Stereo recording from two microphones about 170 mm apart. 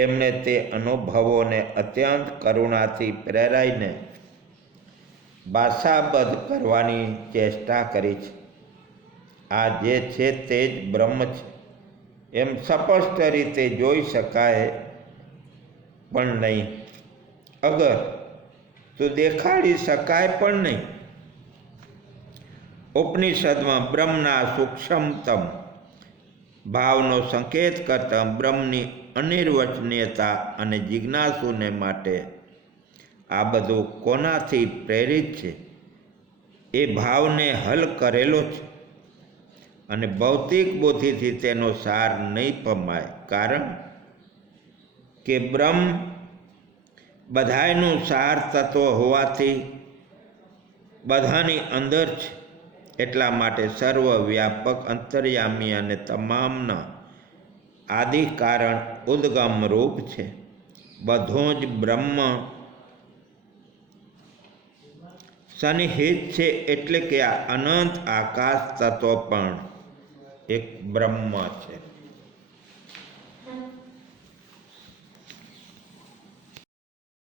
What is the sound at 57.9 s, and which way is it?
A man's voice, 55° right (ahead or behind).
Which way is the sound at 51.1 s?
55° right (ahead or behind).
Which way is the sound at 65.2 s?
60° right (ahead or behind).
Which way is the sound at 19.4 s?
55° right (ahead or behind).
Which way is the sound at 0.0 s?
60° right (ahead or behind).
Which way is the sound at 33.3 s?
55° right (ahead or behind).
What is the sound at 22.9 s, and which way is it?
A man's voice, 55° right (ahead or behind).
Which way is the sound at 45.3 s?
55° right (ahead or behind).